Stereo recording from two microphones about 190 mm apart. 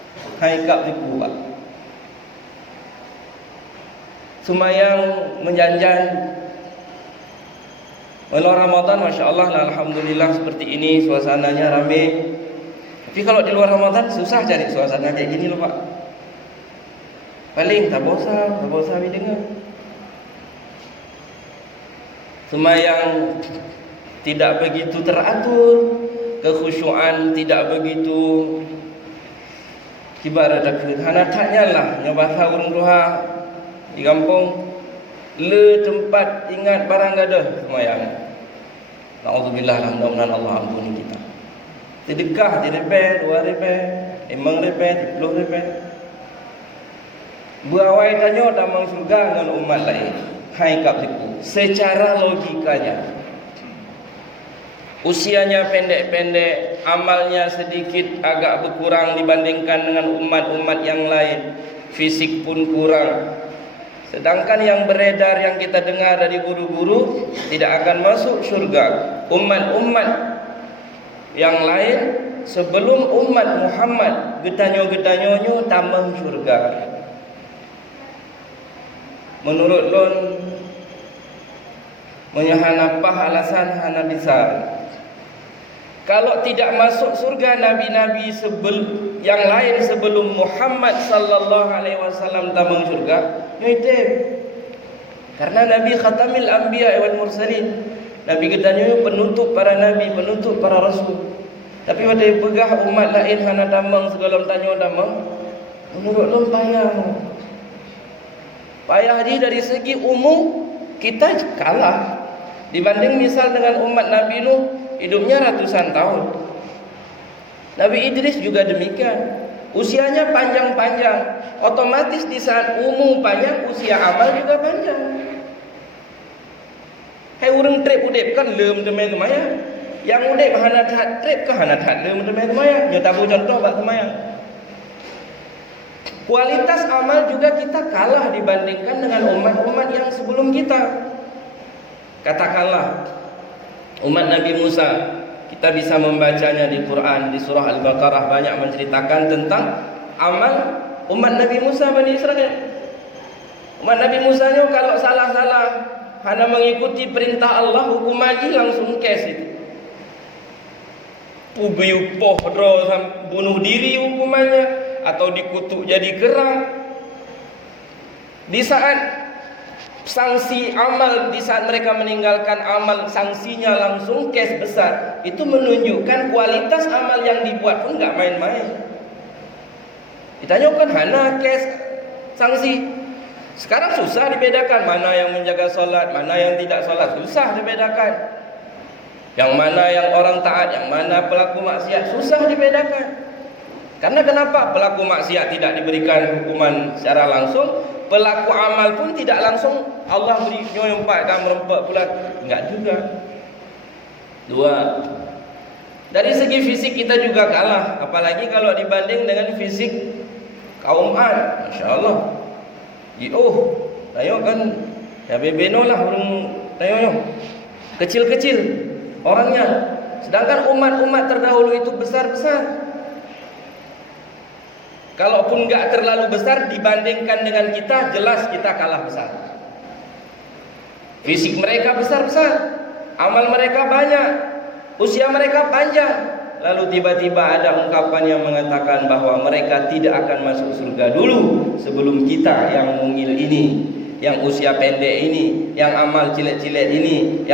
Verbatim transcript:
haikal tipu buat. Semayang menjanjan malam Ramadan, Masya Allah, Alhamdulillah seperti ini suasananya ramai. Tapi kalau di luar Ramadan susah cari suasana kayak gini loh Pak. Paling tak bosan, tak bosan kami dengar. Semayang tidak begitu teratur, kekhusyuan tidak begitu ibarat dekat. Hanatnya lah nyobah urung doha di kampung le tempat ingat barang gada semayang. Na'udzubillah lah, mudah-mudahan Allah ampuni kita. Sedekah di repe, dua repe, emang repe, sepuluh repe. Berawai tanya damang surga dengan umat lain. Hai kap siku. Secara logikanya, usianya pendek-pendek, amalnya sedikit agak berkurang dibandingkan dengan umat-umat yang lain, fisik pun kurang. Sedangkan yang beredar yang kita dengar dari guru-guru tidak akan masuk surga. Umat-umat yang lain sebelum umat Muhammad getanyo-getanyonyo tamang surga. Menurut lon menyahanapah alasan hana bisa. Kalau tidak masuk surga nabi-nabi sebelum yang lain sebelum Muhammad sallallahu alaihi wasallam tamang surga, ngaitem. Karena Nabi khatamil anbiya wal mursalin. Nabi getanyo penutup para nabi, penutup para rasul. Tapi pada pegah umat lain hana tamang segala tanyo tamang. Menurut lom payah. Payah di dari segi umum kita kalah dibanding misal dengan umat Nabi Nuh, hidupnya ratusan tahun. Nabi Idris juga demikian, usianya panjang-panjang. Otomatis di saat umum panjang, usia amal juga panjang. Hai urang trip udip kan lem temai kemaya. Yang udip hana hat trip ke hana hat lem temai kemaya. Yo tabu contoh bak kemaya. Kualitas amal juga kita kalah dibandingkan dengan umat-umat yang sebelum kita. Katakanlah umat Nabi Musa, kita bisa membacanya di Quran, di surah Al-Baqarah banyak menceritakan tentang amal umat Nabi Musa Bani Israel. Umat Nabi Musa nya kalau salah-salah hanya mengikuti perintah Allah, hukum haji langsung kes itu. Pubiu pohdro bunuh diri hukumannya, atau dikutuk jadi gerang. Di saat sanksi amal, di saat mereka meninggalkan amal, sanksinya langsung kes besar. Itu menunjukkan kualitas amal yang dibuat pun enggak main-main. Ditanya kan hana kes sanksi. Sekarang susah dibedakan mana yang menjaga solat, mana yang tidak solat, susah dibedakan. Yang mana yang orang taat, yang mana pelaku maksiat, susah dibedakan. Karena kenapa? Pelaku maksiat tidak diberikan hukuman secara langsung, pelaku amal pun tidak langsung Allah beri nyoyompak dan merempak pula. Enggak juga. Dua, dari segi fisik kita juga kalah, apalagi kalau dibanding dengan fisik kaum Ad. Masya Allah. Oh, tayo kan ya bebeno lah burung tayo kecil-kecil orangnya. Sedangkan umat-umat terdahulu itu besar-besar. Kalaupun enggak terlalu besar dibandingkan dengan kita, jelas kita kalah besar. Fisik mereka besar-besar, amal mereka banyak, usia mereka panjang. Lalu tiba-tiba ada ungkapan yang mengatakan bahwa mereka tidak akan masuk surga dulu sebelum kita yang mungil ini, yang usia pendek ini, yang amal cilik-cilik ini,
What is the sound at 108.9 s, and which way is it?
A man's voice, 55° left (ahead or behind).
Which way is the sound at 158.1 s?
50° left (ahead or behind).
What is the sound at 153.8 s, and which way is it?
A man's voice, 50° left (ahead or behind).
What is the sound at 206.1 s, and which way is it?
A man's voice, 55° left (ahead or behind).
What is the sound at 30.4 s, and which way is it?
A man's voice, 55° left (ahead or behind).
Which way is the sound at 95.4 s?
50° left (ahead or behind).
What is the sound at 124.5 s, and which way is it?
A man's voice, 50° left (ahead or behind).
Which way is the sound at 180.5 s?
50° left (ahead or behind).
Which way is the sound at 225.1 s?
50° left (ahead or behind).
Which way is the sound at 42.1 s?
55° left (ahead or behind).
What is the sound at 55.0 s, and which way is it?
A man's voice, 55° left (ahead or behind).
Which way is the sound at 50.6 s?
50° left (ahead or behind).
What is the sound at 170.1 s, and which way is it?
A man's voice, 50° left (ahead or behind).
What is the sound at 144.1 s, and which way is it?
A man's voice, 55° left (ahead or behind).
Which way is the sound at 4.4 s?
55° left (ahead or behind).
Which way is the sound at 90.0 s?
55° left (ahead or behind).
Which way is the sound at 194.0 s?
50° left (ahead or behind).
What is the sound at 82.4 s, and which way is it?
A man's voice, 50° left (ahead or behind).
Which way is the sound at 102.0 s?
50° left (ahead or behind).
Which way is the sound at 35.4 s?
55° left (ahead or behind).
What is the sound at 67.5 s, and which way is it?
A man's voice, 55° left (ahead or behind).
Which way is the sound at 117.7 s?
55° left (ahead or behind).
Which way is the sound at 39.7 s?
50° left (ahead or behind).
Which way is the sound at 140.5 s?
50° left (ahead or behind).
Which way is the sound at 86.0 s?
50° left (ahead or behind).